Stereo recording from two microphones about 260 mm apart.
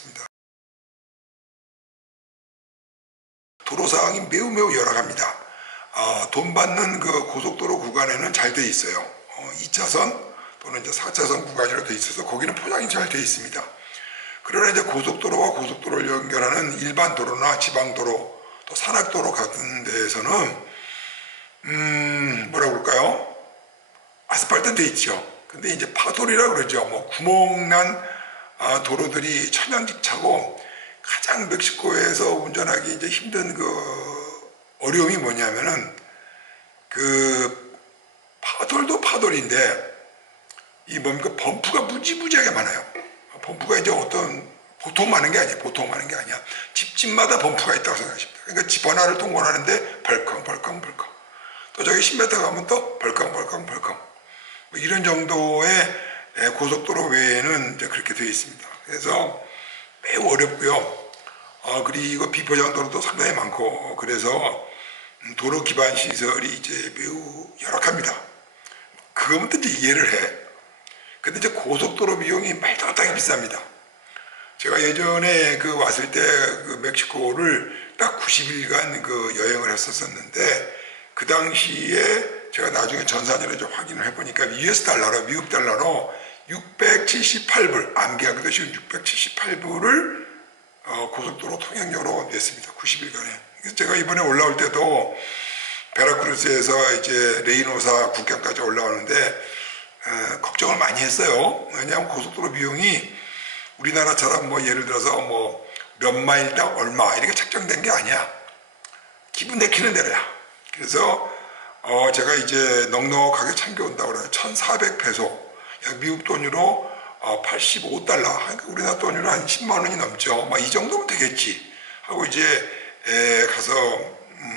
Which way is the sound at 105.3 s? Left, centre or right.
Left.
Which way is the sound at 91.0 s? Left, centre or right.
Left.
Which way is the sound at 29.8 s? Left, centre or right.
Centre.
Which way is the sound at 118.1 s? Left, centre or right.
Centre.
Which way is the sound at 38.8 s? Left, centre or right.
Centre.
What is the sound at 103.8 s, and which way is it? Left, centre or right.
Speech, centre.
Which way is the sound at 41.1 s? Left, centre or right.
Centre.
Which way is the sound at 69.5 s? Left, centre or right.
Centre.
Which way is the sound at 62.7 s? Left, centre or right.
Centre.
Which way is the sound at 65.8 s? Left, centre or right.
Centre.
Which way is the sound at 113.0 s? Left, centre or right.
Centre.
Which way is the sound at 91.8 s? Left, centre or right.
Centre.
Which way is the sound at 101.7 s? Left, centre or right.
Centre.